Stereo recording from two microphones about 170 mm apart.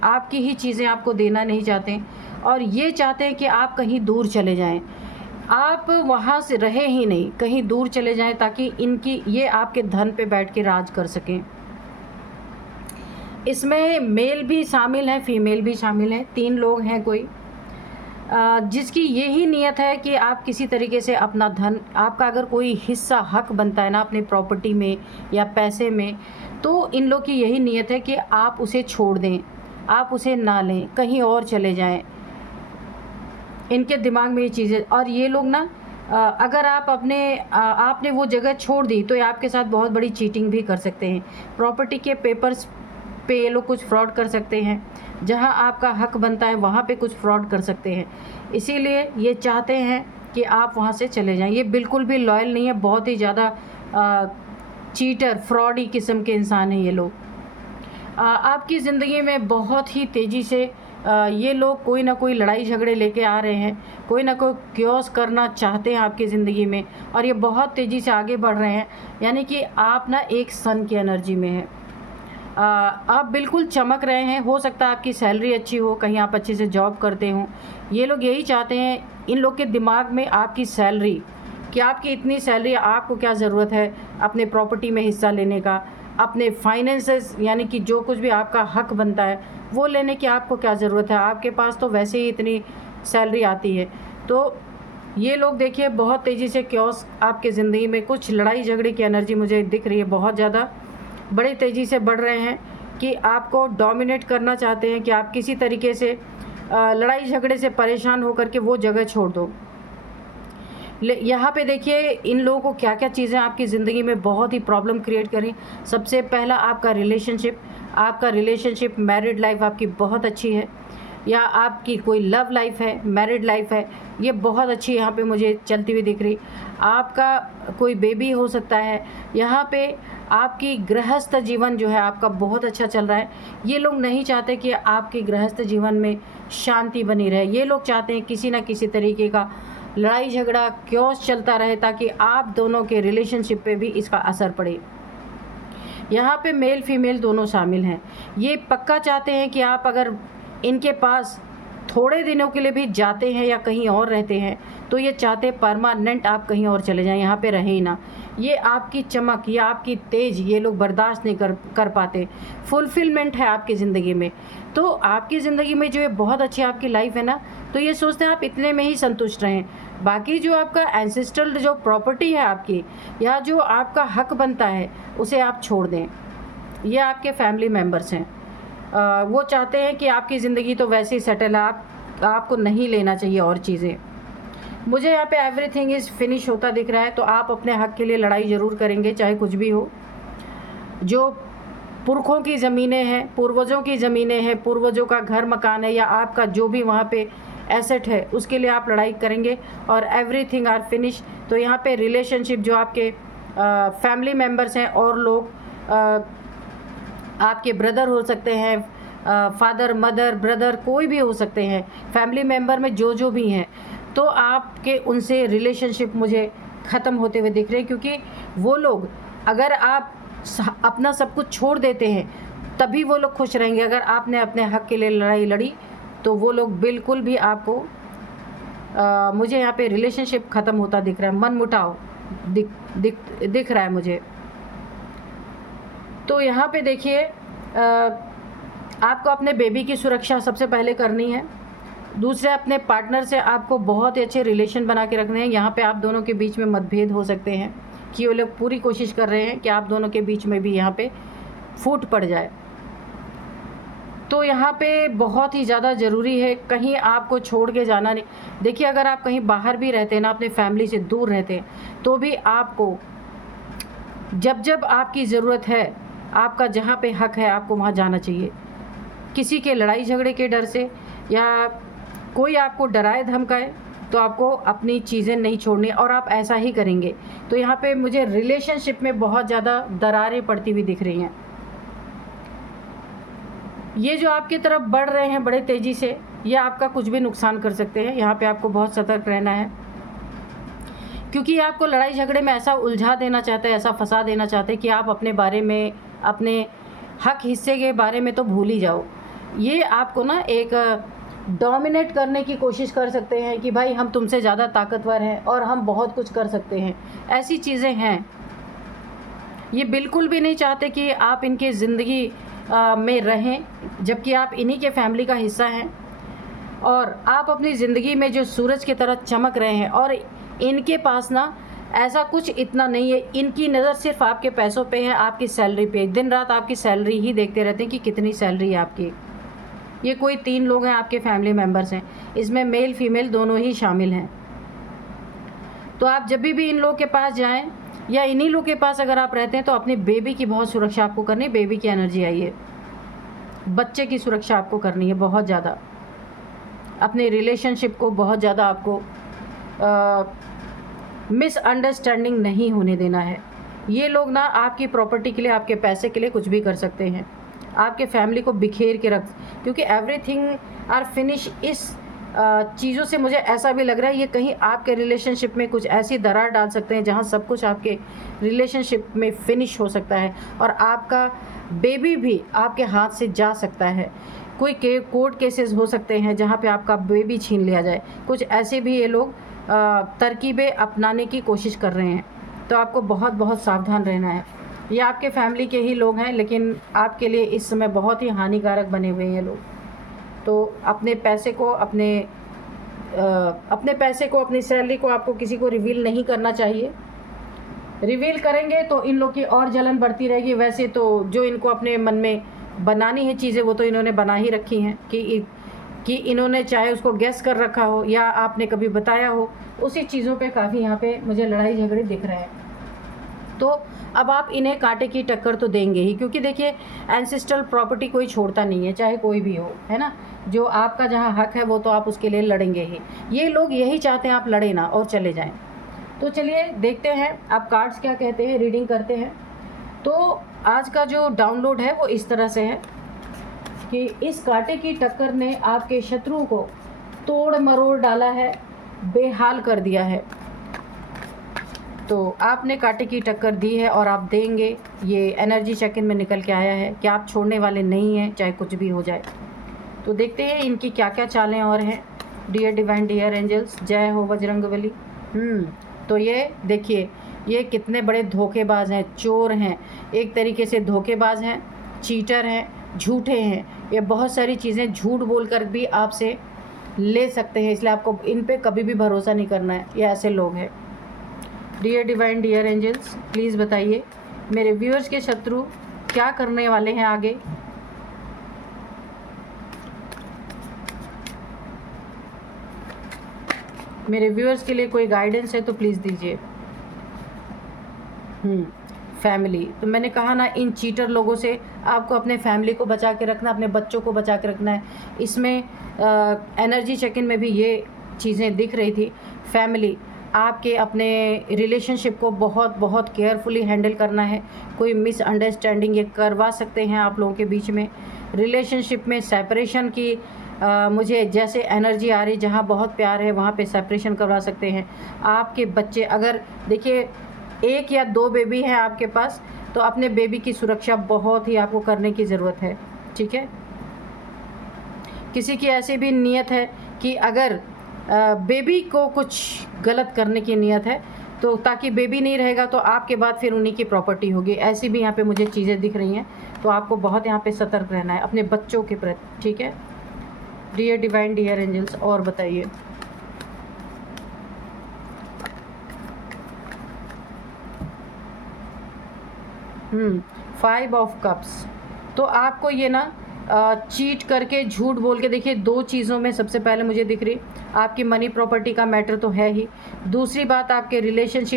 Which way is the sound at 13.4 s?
40° right (ahead or behind).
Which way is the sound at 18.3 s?
50° right (ahead or behind).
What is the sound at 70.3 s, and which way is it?
Speech, 45° right (ahead or behind).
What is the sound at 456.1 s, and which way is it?
Speech, 55° right (ahead or behind).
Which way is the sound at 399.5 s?
70° right (ahead or behind).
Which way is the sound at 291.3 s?
45° right (ahead or behind).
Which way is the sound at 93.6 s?
45° right (ahead or behind).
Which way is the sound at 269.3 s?
50° right (ahead or behind).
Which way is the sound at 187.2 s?
45° right (ahead or behind).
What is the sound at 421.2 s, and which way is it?
A woman's voice, 65° right (ahead or behind).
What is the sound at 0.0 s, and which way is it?
A woman's voice, 50° right (ahead or behind).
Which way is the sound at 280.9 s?
55° right (ahead or behind).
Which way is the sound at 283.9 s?
50° right (ahead or behind).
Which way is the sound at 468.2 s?
50° right (ahead or behind).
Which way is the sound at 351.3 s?
65° right (ahead or behind).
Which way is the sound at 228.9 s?
50° right (ahead or behind).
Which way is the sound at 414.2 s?
40° right (ahead or behind).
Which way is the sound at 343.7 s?
50° right (ahead or behind).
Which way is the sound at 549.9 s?
65° right (ahead or behind).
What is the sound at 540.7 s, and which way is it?
Speech, 65° right (ahead or behind).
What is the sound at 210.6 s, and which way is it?
A woman's voice, 45° right (ahead or behind).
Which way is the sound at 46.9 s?
50° right (ahead or behind).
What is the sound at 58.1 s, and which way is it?
Speech, 50° right (ahead or behind).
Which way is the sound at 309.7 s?
50° right (ahead or behind).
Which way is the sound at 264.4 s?
55° right (ahead or behind).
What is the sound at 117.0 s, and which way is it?
A woman's voice, 45° right (ahead or behind).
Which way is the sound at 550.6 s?
65° right (ahead or behind).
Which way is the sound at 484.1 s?
65° right (ahead or behind).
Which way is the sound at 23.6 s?
45° right (ahead or behind).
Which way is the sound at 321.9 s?
50° right (ahead or behind).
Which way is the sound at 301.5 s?
25° right (ahead or behind).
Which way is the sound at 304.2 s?
50° right (ahead or behind).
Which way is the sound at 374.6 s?
60° right (ahead or behind).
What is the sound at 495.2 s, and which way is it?
Speech, 60° right (ahead or behind).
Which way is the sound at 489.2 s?
55° right (ahead or behind).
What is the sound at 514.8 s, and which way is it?
A woman's voice, 60° right (ahead or behind).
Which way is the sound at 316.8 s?
55° right (ahead or behind).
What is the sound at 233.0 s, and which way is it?
A woman's voice, 50° right (ahead or behind).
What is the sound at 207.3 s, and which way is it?
A woman's voice, 50° right (ahead or behind).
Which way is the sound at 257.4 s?
50° right (ahead or behind).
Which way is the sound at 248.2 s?
55° right (ahead or behind).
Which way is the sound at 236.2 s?
55° right (ahead or behind).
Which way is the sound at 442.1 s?
55° right (ahead or behind).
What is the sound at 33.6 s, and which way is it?
Speech, 55° right (ahead or behind).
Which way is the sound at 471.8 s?
65° right (ahead or behind).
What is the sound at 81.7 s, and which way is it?
A woman's voice, 55° right (ahead or behind).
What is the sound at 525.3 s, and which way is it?
A woman's voice, 60° right (ahead or behind).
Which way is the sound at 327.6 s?
50° right (ahead or behind).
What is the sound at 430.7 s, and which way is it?
A woman's voice, 60° right (ahead or behind).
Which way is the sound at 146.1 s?
50° right (ahead or behind).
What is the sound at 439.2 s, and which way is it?
A woman's voice, 60° right (ahead or behind).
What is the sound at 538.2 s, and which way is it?
Speech, 65° right (ahead or behind).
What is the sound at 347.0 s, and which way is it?
A woman's voice, 50° right (ahead or behind).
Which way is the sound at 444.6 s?
55° right (ahead or behind).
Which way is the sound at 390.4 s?
55° right (ahead or behind).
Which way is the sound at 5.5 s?
55° right (ahead or behind).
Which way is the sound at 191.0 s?
50° right (ahead or behind).